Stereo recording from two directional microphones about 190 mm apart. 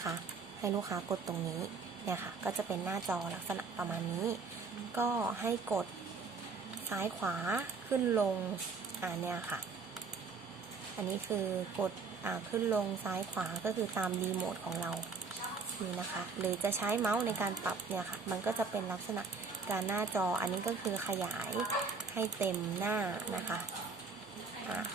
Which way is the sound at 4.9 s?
10° right (ahead or behind).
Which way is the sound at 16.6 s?
10° right (ahead or behind).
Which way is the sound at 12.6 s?
10° right (ahead or behind).